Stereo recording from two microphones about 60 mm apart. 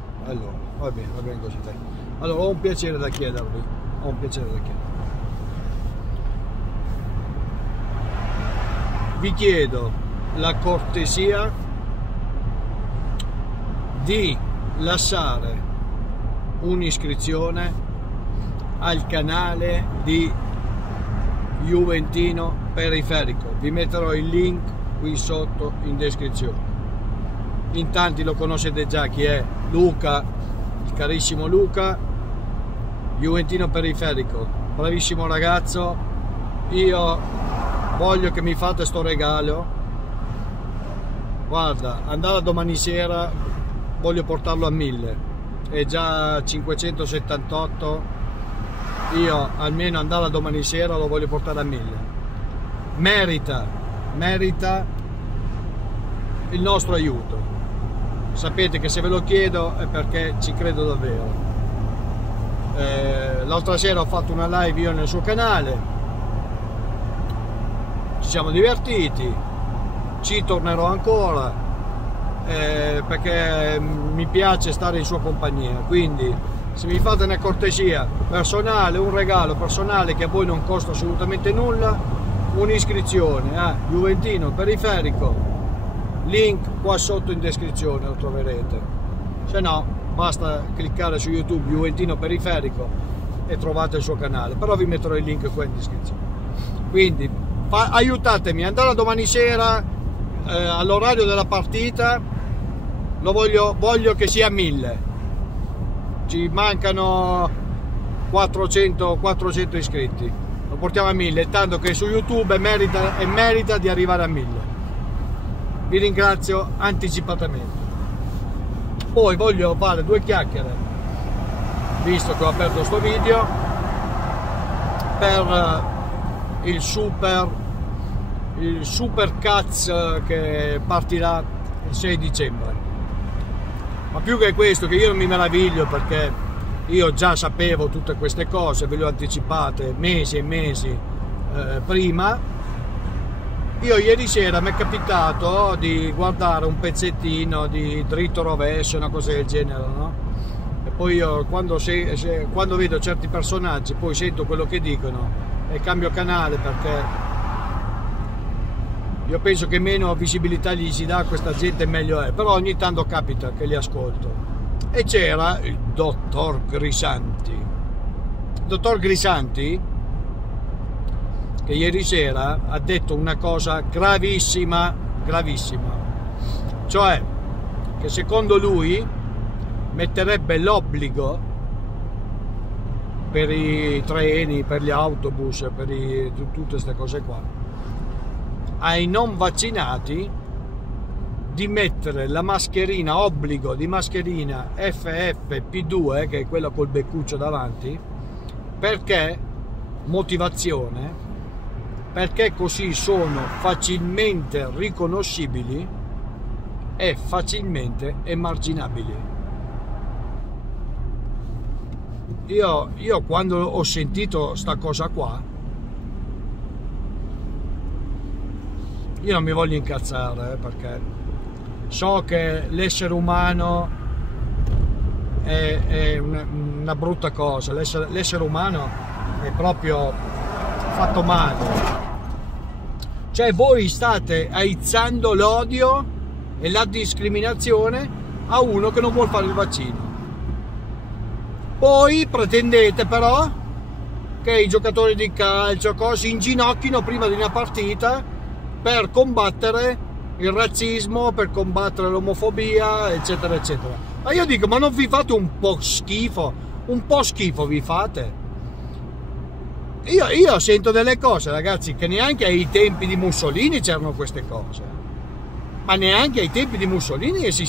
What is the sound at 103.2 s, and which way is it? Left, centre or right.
Speech, centre.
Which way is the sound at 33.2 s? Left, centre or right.
Centre.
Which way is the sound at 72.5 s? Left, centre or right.
Left.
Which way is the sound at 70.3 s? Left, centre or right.
Centre.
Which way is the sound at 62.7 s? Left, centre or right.
Centre.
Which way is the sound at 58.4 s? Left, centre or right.
Centre.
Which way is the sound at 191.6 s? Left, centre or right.
Centre.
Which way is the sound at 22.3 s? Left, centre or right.
Centre.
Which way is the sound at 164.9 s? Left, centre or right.
Centre.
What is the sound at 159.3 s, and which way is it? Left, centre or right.
Speech, centre.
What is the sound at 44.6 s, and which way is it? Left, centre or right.
Speech, left.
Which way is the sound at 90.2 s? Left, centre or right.
Centre.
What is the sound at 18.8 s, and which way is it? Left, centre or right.
Speech, left.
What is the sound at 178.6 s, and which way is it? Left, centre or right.
A man's voice, centre.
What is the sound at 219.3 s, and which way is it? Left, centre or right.
Speech, centre.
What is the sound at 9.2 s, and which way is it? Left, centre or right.
Speech, centre.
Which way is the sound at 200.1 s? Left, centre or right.
Centre.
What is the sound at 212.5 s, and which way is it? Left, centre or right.
Speech, centre.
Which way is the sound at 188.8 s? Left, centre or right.
Centre.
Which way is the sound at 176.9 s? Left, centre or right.
Centre.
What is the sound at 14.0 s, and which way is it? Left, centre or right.
A man's voice, centre.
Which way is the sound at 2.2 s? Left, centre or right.
Centre.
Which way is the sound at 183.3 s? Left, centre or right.
Centre.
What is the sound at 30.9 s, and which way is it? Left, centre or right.
Speech, centre.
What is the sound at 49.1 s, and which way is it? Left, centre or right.
Speech, centre.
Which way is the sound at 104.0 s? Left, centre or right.
Left.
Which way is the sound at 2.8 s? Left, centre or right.
Left.